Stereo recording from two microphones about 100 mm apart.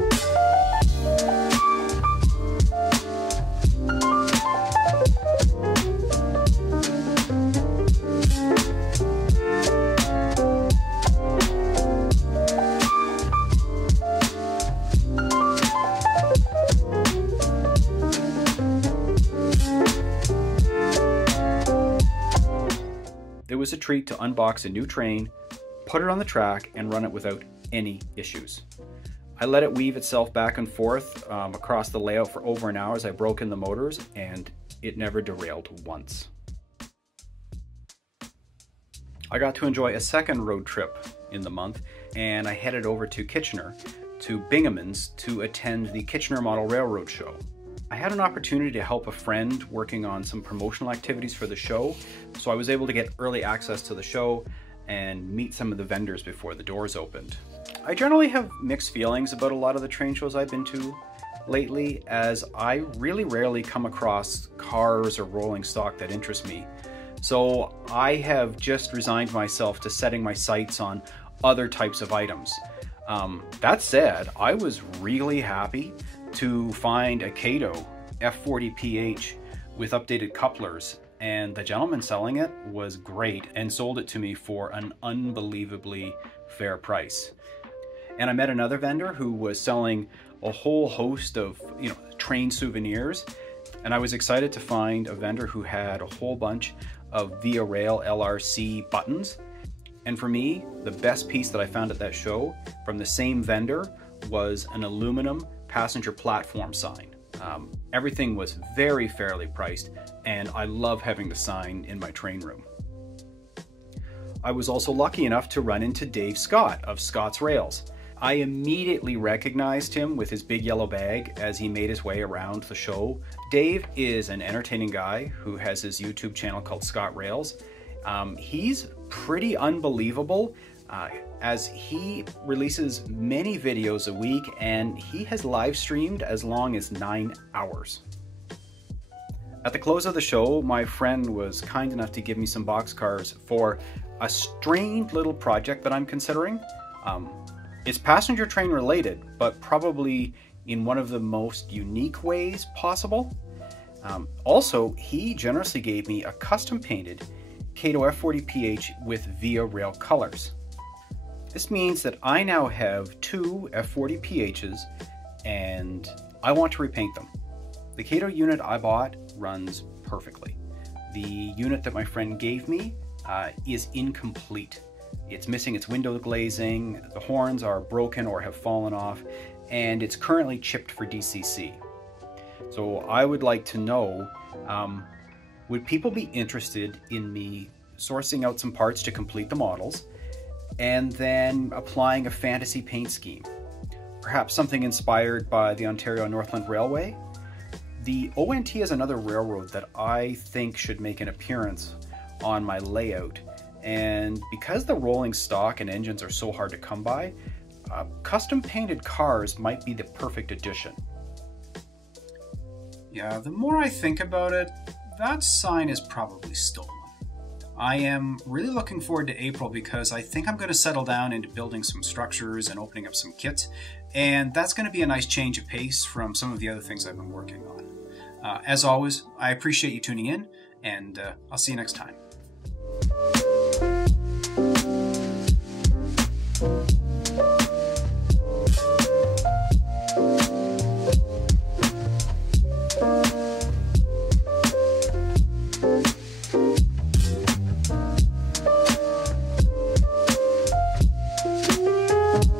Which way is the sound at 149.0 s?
Centre (ahead or behind).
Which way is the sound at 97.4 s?
Centre (ahead or behind).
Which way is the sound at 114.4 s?
30° left (ahead or behind).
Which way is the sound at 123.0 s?
20° left (ahead or behind).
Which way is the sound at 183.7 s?
20° left (ahead or behind).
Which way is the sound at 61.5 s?
20° left (ahead or behind).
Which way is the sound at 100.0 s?
20° left (ahead or behind).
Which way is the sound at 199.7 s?
25° left (ahead or behind).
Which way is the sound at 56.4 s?
25° left (ahead or behind).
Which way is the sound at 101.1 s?
20° left (ahead or behind).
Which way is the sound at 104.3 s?
25° left (ahead or behind).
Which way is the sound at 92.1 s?
15° left (ahead or behind).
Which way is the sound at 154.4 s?
30° left (ahead or behind).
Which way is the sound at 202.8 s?
30° left (ahead or behind).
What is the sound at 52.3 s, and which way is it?
Speech, 15° left (ahead or behind).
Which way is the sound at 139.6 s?
25° left (ahead or behind).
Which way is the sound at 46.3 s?
5° left (ahead or behind).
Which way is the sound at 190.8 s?
30° left (ahead or behind).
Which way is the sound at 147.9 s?
25° left (ahead or behind).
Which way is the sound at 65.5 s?
20° left (ahead or behind).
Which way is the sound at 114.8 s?
25° left (ahead or behind).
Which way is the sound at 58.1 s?
15° left (ahead or behind).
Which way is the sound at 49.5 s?
Centre (ahead or behind).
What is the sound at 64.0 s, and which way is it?
Speech, 25° left (ahead or behind).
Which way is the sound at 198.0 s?
25° left (ahead or behind).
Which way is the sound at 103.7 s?
Centre (ahead or behind).